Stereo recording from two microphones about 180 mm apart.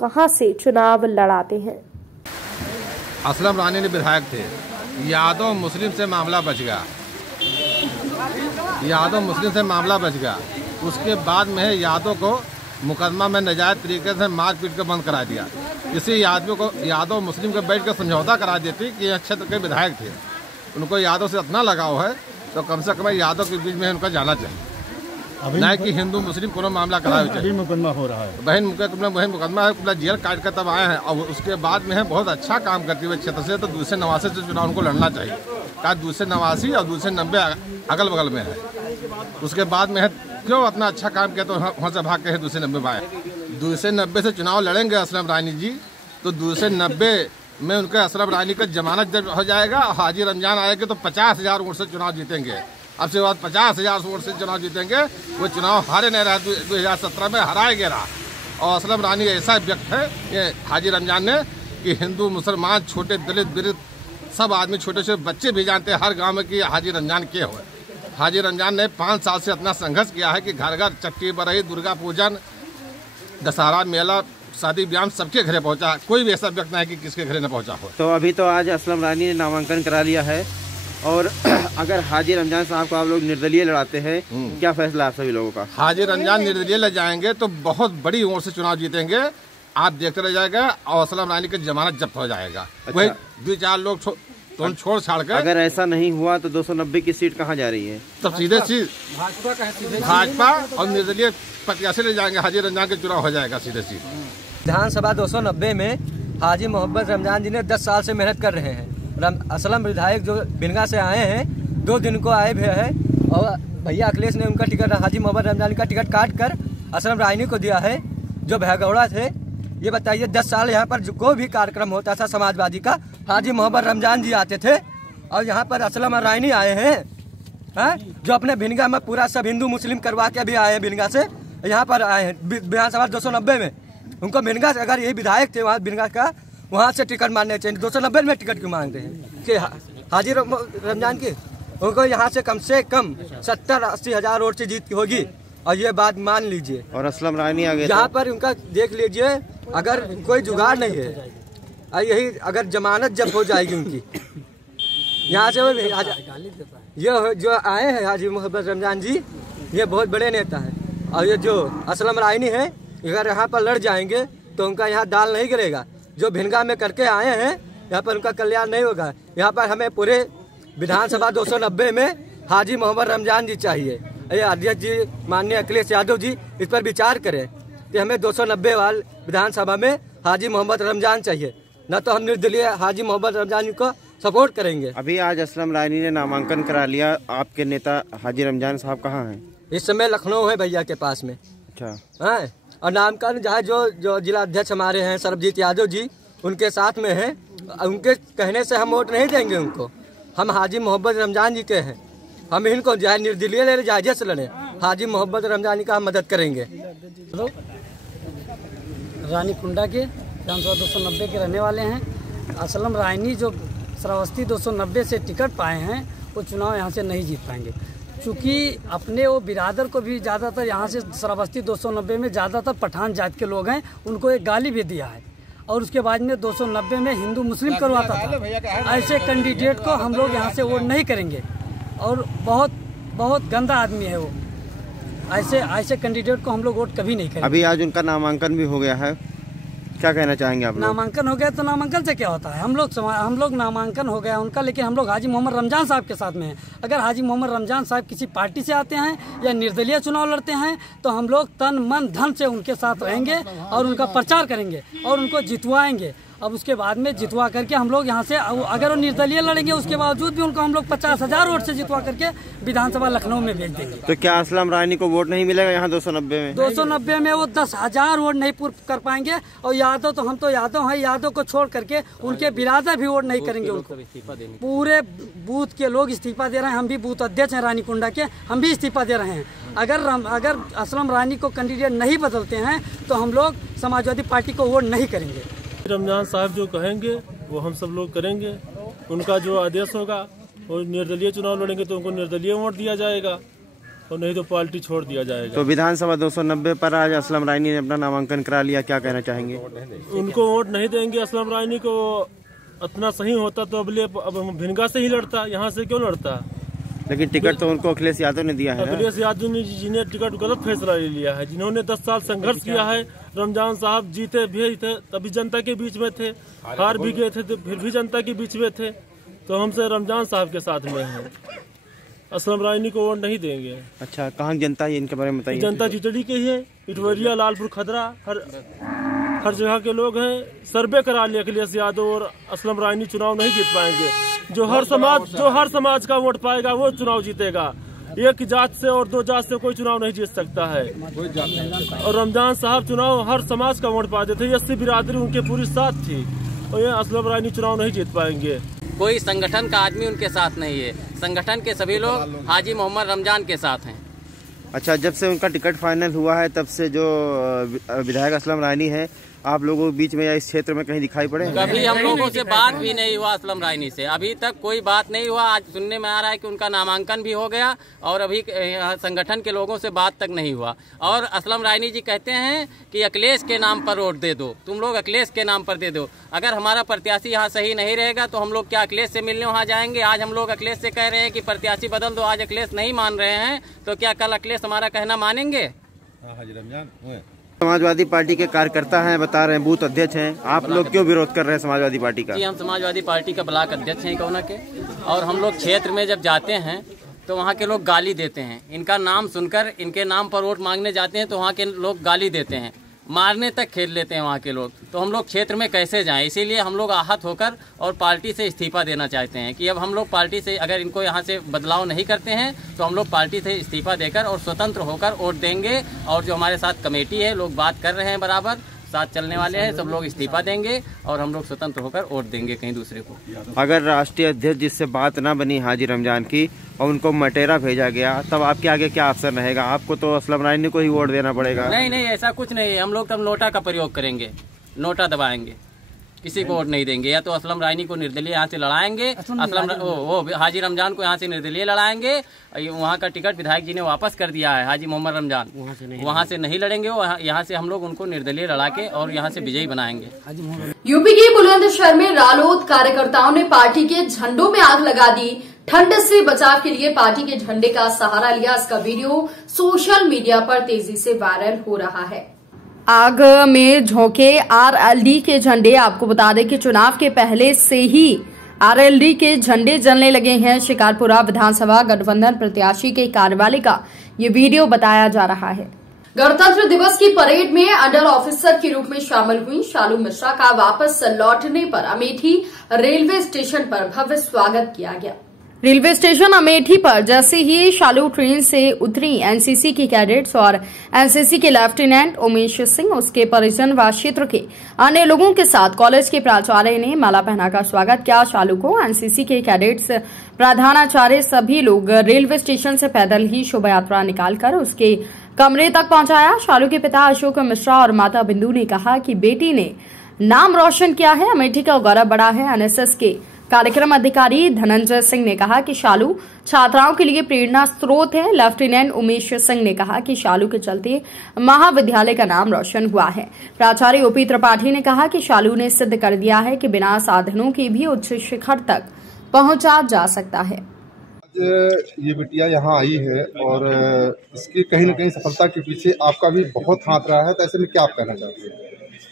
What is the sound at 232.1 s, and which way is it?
Speech, 5° right (ahead or behind).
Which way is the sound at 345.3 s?
25° right (ahead or behind).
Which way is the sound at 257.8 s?
5° right (ahead or behind).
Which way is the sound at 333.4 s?
40° right (ahead or behind).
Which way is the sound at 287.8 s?
30° right (ahead or behind).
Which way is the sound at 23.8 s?
Centre (ahead or behind).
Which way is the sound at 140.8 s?
Centre (ahead or behind).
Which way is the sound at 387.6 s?
15° right (ahead or behind).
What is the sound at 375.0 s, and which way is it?
Speech, 5° right (ahead or behind).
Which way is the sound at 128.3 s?
5° right (ahead or behind).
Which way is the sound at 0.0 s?
10° right (ahead or behind).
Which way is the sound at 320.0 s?
10° right (ahead or behind).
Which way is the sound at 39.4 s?
5° right (ahead or behind).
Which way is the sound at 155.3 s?
Centre (ahead or behind).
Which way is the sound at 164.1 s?
5° right (ahead or behind).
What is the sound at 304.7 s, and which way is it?
Speech, 10° right (ahead or behind).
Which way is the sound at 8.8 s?
5° right (ahead or behind).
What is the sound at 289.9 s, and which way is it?
Speech, 30° right (ahead or behind).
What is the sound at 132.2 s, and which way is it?
Speech, 5° right (ahead or behind).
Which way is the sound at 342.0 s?
10° right (ahead or behind).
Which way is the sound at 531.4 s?
35° right (ahead or behind).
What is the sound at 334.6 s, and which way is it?
Speech, 10° right (ahead or behind).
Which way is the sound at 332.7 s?
25° right (ahead or behind).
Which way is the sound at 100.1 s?
5° right (ahead or behind).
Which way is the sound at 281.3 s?
Centre (ahead or behind).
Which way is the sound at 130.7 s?
20° right (ahead or behind).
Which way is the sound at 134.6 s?
Centre (ahead or behind).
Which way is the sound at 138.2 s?
20° right (ahead or behind).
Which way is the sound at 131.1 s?
Centre (ahead or behind).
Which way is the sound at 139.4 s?
5° right (ahead or behind).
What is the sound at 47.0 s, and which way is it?
Speech, centre (ahead or behind).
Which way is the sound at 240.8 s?
5° right (ahead or behind).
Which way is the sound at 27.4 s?
35° left (ahead or behind).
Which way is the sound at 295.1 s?
Centre (ahead or behind).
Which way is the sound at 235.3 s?
Centre (ahead or behind).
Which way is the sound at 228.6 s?
35° right (ahead or behind).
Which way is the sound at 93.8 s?
Centre (ahead or behind).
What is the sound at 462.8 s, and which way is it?
A woman's voice, 10° right (ahead or behind).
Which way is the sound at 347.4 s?
25° right (ahead or behind).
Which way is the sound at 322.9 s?
30° right (ahead or behind).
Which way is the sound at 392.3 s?
5° left (ahead or behind).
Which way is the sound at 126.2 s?
25° right (ahead or behind).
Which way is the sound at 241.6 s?
20° right (ahead or behind).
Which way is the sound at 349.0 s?
Centre (ahead or behind).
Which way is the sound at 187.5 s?
15° right (ahead or behind).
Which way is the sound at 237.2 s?
20° right (ahead or behind).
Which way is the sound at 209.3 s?
5° right (ahead or behind).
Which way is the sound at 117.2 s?
5° right (ahead or behind).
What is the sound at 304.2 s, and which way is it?
Speech, 25° right (ahead or behind).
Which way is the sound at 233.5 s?
20° right (ahead or behind).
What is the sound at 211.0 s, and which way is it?
Speech, 5° right (ahead or behind).